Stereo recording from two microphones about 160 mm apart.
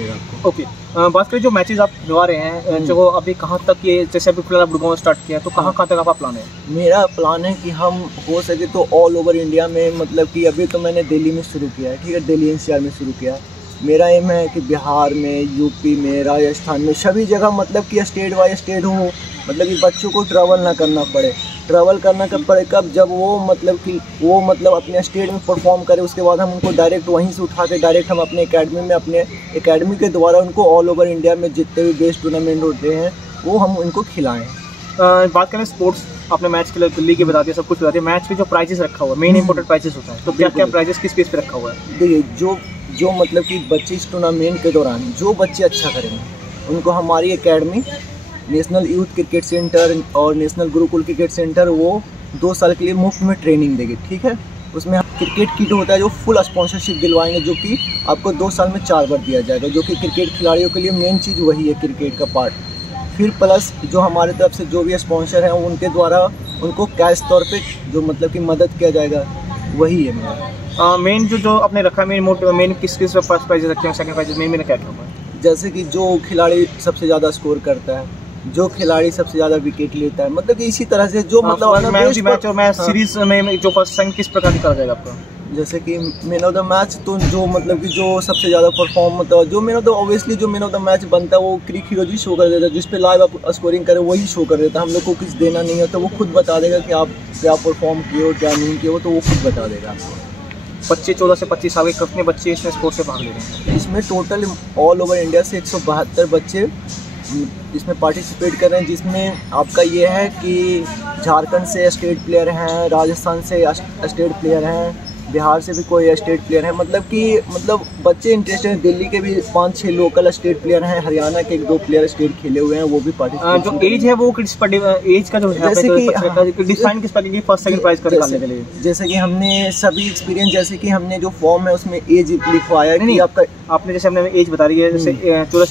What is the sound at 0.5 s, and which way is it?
Speech, 15° left (ahead or behind).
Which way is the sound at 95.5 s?
15° right (ahead or behind).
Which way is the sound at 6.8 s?
15° right (ahead or behind).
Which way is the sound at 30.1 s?
20° right (ahead or behind).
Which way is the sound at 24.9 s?
5° right (ahead or behind).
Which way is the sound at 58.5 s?
15° right (ahead or behind).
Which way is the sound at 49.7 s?
15° right (ahead or behind).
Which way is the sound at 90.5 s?
20° right (ahead or behind).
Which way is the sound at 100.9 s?
15° left (ahead or behind).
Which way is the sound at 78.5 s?
20° right (ahead or behind).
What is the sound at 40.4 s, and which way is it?
Speech, 15° left (ahead or behind).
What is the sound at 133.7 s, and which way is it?
Speech, 20° left (ahead or behind).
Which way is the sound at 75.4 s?
20° right (ahead or behind).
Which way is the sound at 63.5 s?
20° right (ahead or behind).